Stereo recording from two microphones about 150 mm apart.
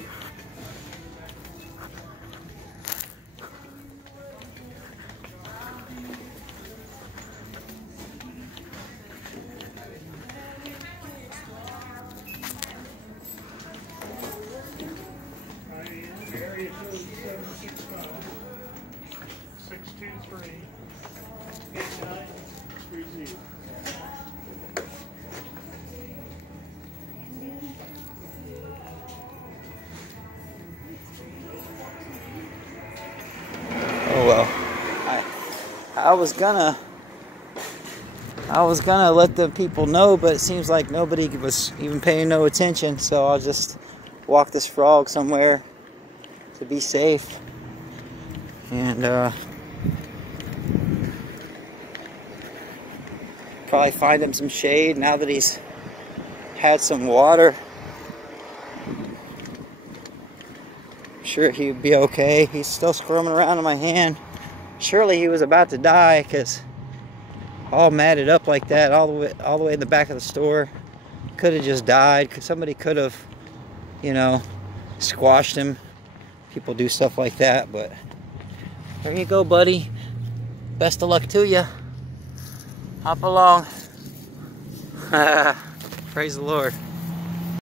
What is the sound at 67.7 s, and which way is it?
Speech, 90° right.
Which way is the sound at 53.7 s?
55° right (ahead or behind).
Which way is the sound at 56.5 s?
50° right (ahead or behind).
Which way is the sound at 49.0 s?
30° right (ahead or behind).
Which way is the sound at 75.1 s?
90° right.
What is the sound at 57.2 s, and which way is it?
Speech, 30° right (ahead or behind).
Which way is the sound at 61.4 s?
60° right (ahead or behind).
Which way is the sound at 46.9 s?
35° right (ahead or behind).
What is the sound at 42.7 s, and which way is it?
Speech, 20° right (ahead or behind).